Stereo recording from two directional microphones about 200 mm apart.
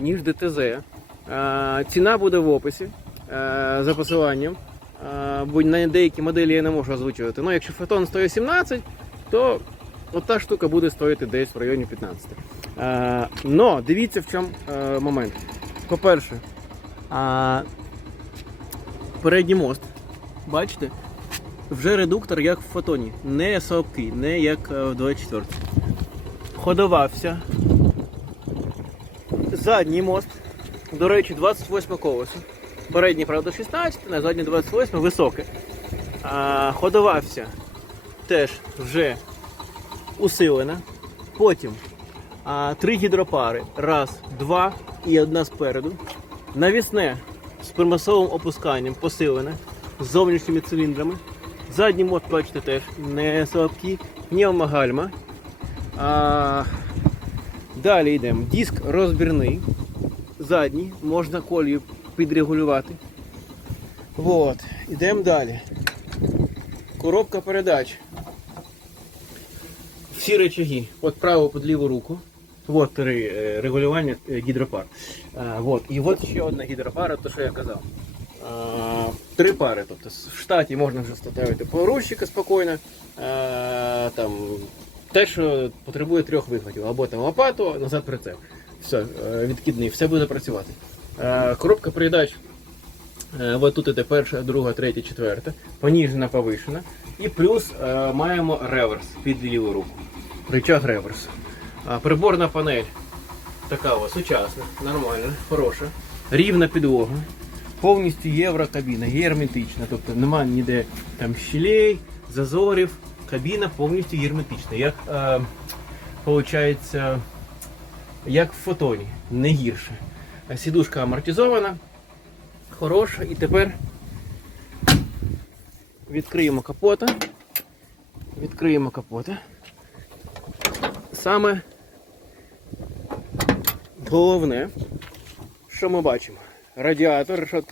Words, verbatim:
ніж ДТЗ. Ціна буде в описі за посиланням, бо на деякі моделі я не можу озвучувати. Ну, якщо Фотон стоїть сімнадцять, то ота штука буде стоїти десь в районі п'ятнадцять. Но дивіться в чому момент. По-перше, передній мост, бачите, вже редуктор як в Фотоні, не слабкий, не як в двадцять четвертому. Ходова вся. Задній мост, до речі, двадцять восьме колесо. Передній, правда, шістнадцять, на задній двадцять восьме, високе. А, ходова вся теж вже усилена. Потім а, три гідропари. Раз, два і одна спереду. Навісне з примусовим опусканням посилене, з зовнішніми циліндрами. Задній мост, бачите, теж не слабкий. Пневмогальма. А, далі йдемо. Диск розбірний. Задній, можна колію підрегулювати. Вот. Йдемо далі. Коробка передач. Всі речаги. От праву під ліву руку. Вот регулювання гідропар. А, вот. І от ще одна гідропара, то що я казав. А, три пари. Тобто в штаті можна вже ставити поручника спокійно. А, там, те, що потребує трьох вихватів. Або там лопату, назад прицеп. Все, відкидний, все буде працювати. Коробка передач, ось тут іде перша, друга, третя, четверта, поніжена, повишена. І плюс маємо реверс під ліву руку, рычаг реверсу. Приборна панель така ось, сучасна, нормальна, хороша, рівна підлога, повністю єврокабіна, герметична, тобто немає ніде там щілей, зазорів, кабіна повністю герметична, як, виходить, як в Фотоні, не гірше. Сідушка амортизована, хороша. І тепер відкриємо капота. Відкриємо капота. Саме головне, що ми бачимо. Радіатор, решетка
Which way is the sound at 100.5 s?
10° left (ahead or behind).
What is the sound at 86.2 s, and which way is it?
A man's voice, 15° left (ahead or behind).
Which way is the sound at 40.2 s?
10° left (ahead or behind).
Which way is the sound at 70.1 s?
35° left (ahead or behind).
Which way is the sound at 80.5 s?
Centre (ahead or behind).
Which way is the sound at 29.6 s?
15° right (ahead or behind).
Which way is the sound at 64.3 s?
20° left (ahead or behind).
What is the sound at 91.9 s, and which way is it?
Speech, 25° left (ahead or behind).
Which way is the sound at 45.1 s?
15° left (ahead or behind).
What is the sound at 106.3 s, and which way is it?
Speech, centre (ahead or behind).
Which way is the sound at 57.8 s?
Centre (ahead or behind).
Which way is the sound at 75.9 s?
10° left (ahead or behind).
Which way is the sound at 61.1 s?
5° left (ahead or behind).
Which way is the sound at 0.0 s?
10° left (ahead or behind).